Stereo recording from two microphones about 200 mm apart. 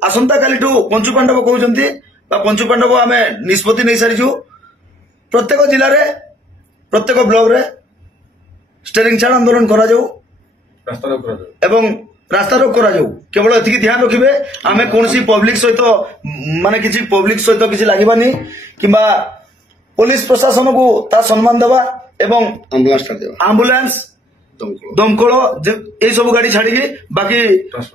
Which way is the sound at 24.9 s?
10° right (ahead or behind).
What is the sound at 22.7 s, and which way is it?
Speech, 25° left (ahead or behind).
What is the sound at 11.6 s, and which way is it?
A man's voice, centre (ahead or behind).